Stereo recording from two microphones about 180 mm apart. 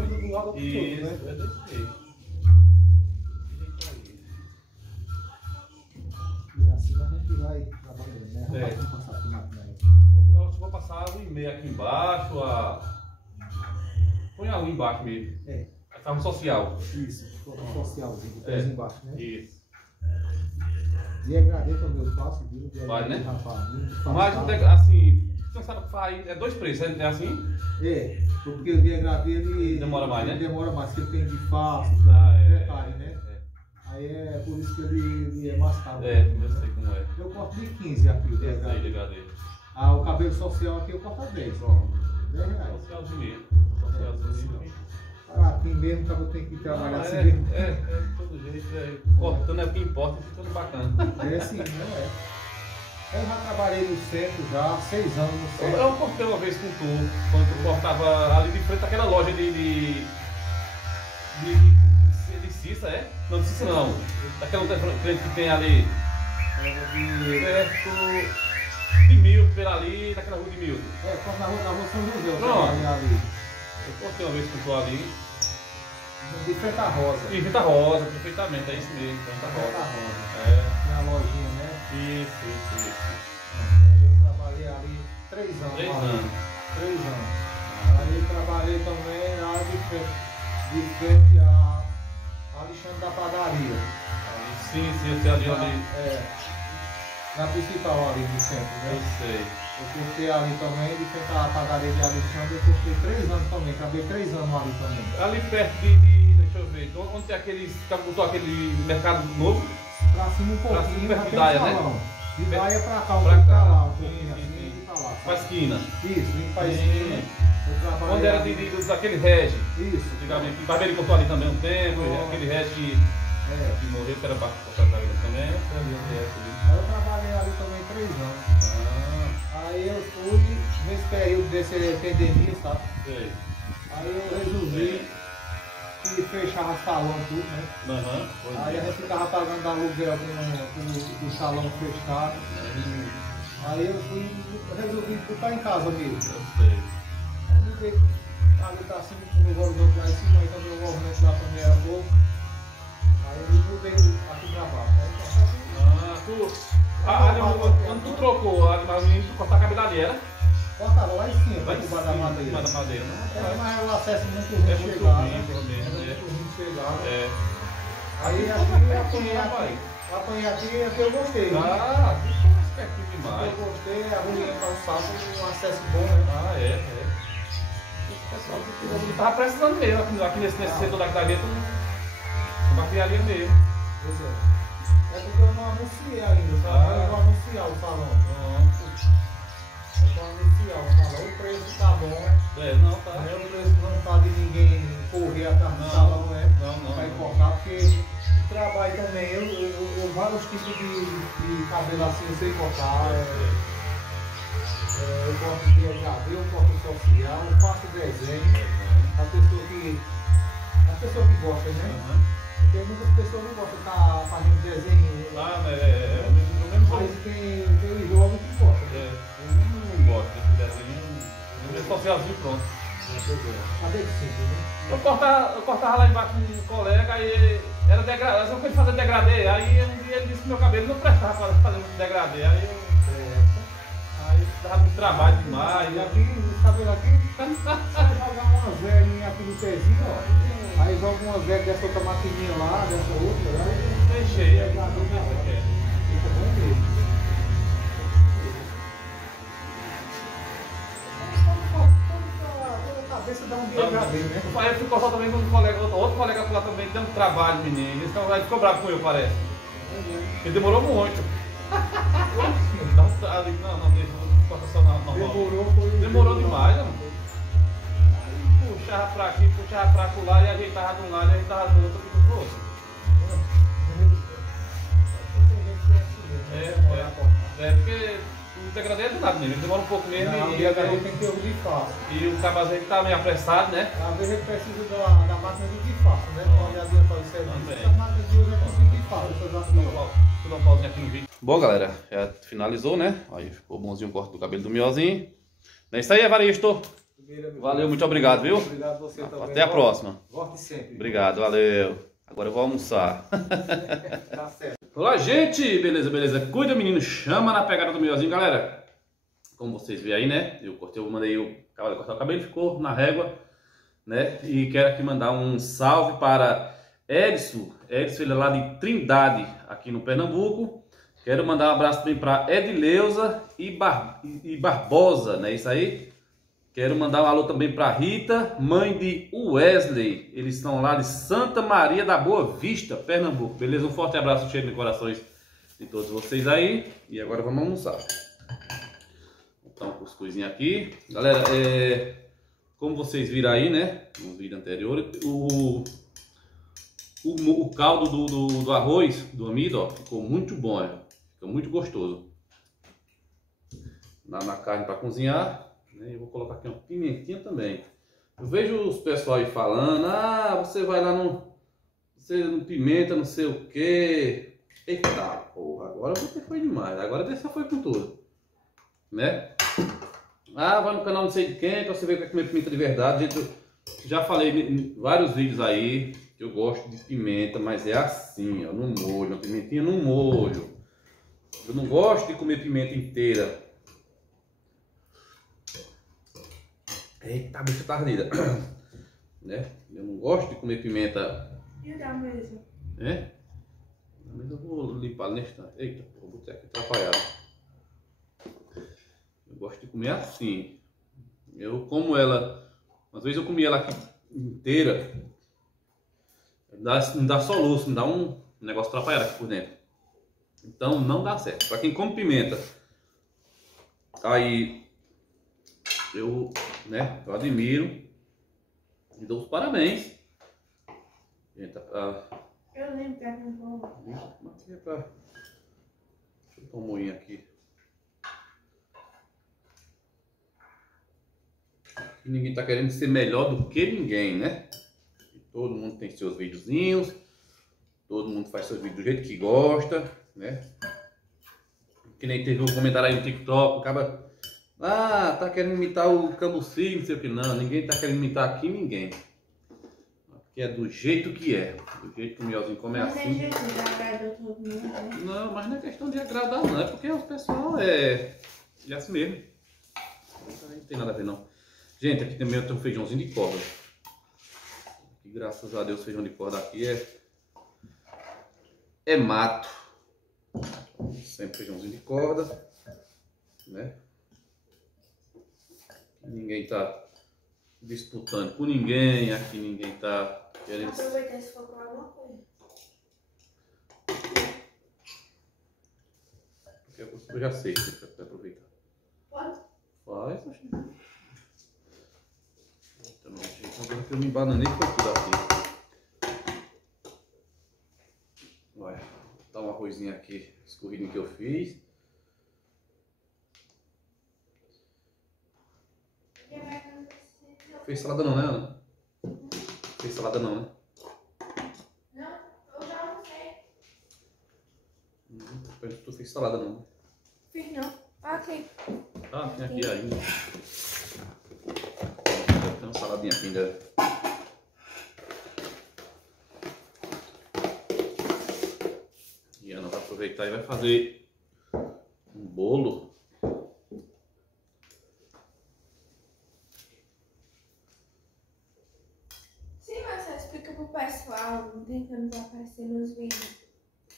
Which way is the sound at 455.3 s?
Centre (ahead or behind).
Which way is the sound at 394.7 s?
5° left (ahead or behind).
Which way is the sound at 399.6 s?
5° left (ahead or behind).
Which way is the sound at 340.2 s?
5° left (ahead or behind).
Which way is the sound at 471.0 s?
10° right (ahead or behind).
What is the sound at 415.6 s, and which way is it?
Cutlery, centre (ahead or behind).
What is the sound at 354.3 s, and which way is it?
A man's voice, 5° right (ahead or behind).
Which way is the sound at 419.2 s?
10° right (ahead or behind).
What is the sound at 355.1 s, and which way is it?
Speech, centre (ahead or behind).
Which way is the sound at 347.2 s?
Centre (ahead or behind).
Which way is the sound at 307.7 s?
Centre (ahead or behind).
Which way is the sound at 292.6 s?
10° right (ahead or behind).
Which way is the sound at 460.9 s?
Centre (ahead or behind).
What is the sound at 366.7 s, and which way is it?
Speech, centre (ahead or behind).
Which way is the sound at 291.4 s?
5° left (ahead or behind).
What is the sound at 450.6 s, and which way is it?
Speech, centre (ahead or behind).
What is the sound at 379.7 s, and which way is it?
A man's voice, 10° right (ahead or behind).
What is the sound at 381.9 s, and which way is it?
A man's voice, 10° right (ahead or behind).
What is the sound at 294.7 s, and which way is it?
A man's voice, centre (ahead or behind).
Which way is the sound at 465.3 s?
Centre (ahead or behind).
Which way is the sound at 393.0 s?
Centre (ahead or behind).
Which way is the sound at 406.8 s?
Centre (ahead or behind).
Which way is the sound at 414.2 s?
5° right (ahead or behind).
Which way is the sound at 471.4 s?
Centre (ahead or behind).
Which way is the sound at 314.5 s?
Centre (ahead or behind).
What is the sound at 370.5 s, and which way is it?
Speech, centre (ahead or behind).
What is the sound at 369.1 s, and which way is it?
Speech, centre (ahead or behind).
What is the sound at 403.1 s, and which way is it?
A man's voice, 5° left (ahead or behind).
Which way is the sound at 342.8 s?
5° right (ahead or behind).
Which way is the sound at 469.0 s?
Centre (ahead or behind).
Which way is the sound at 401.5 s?
5° left (ahead or behind).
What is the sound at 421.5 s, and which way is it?
Speech, 5° right (ahead or behind).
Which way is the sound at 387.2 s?
5° right (ahead or behind).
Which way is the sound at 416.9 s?
5° right (ahead or behind).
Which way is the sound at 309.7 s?
Centre (ahead or behind).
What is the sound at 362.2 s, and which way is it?
Speech, centre (ahead or behind).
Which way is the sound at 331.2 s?
Centre (ahead or behind).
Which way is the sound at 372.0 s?
15° right (ahead or behind).